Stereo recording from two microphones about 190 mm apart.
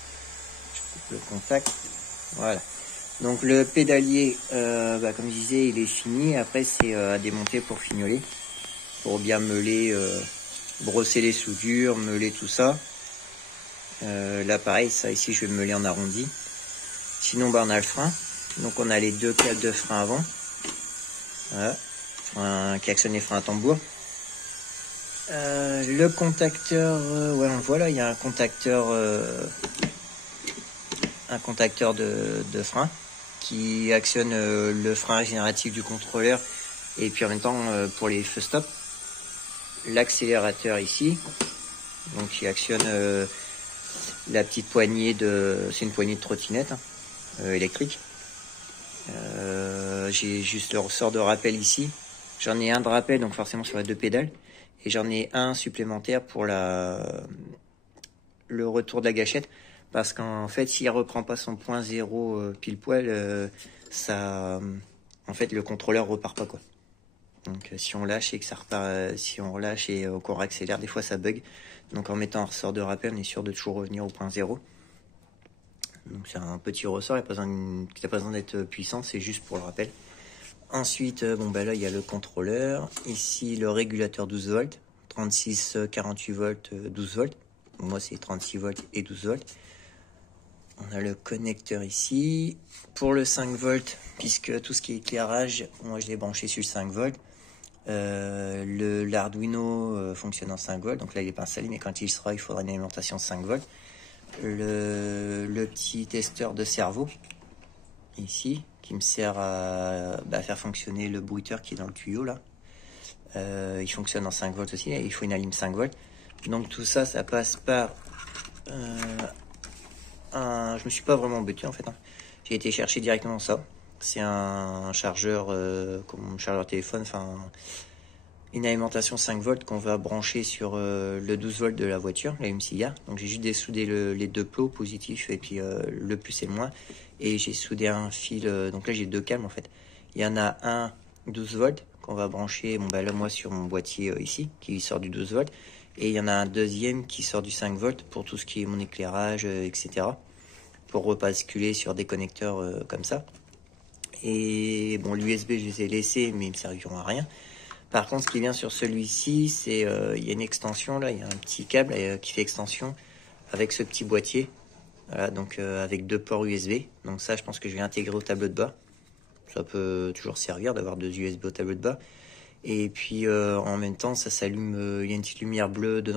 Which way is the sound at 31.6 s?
5° right (ahead or behind).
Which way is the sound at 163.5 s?
5° left (ahead or behind).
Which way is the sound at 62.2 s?
15° right (ahead or behind).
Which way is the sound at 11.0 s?
Centre (ahead or behind).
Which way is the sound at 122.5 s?
Centre (ahead or behind).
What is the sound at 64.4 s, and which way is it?
Speech, 15° right (ahead or behind).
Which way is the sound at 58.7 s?
Centre (ahead or behind).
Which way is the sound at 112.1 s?
10° right (ahead or behind).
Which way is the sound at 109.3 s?
25° right (ahead or behind).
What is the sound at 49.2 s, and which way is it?
Speech, 5° right (ahead or behind).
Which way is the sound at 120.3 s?
5° right (ahead or behind).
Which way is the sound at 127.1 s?
10° right (ahead or behind).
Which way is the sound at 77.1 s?
5° right (ahead or behind).